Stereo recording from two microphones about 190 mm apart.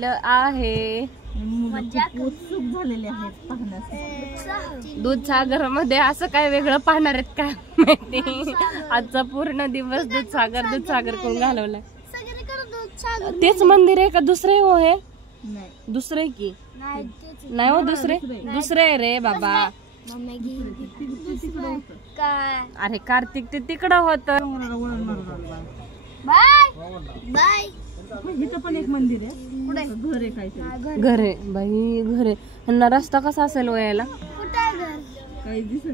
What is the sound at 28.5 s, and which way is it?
Speech, 25° left (ahead or behind).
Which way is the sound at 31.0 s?
15° right (ahead or behind).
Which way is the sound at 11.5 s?
30° right (ahead or behind).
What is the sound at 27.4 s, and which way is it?
A child's voice, 65° left (ahead or behind).